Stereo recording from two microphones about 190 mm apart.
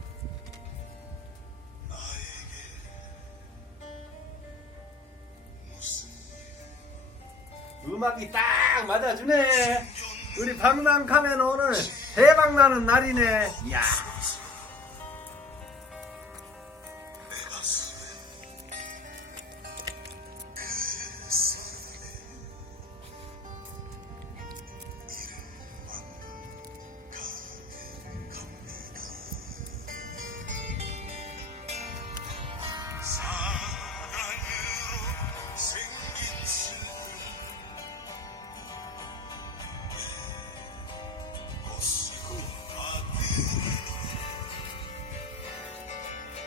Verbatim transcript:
음악이 딱 맞아주네. 우리 박랑카메는 오늘 대박나는 날이네. 이야.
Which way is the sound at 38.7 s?
20° left (ahead or behind).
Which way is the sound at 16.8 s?
15° right (ahead or behind).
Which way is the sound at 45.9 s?
40° left (ahead or behind).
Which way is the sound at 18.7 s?
40° right (ahead or behind).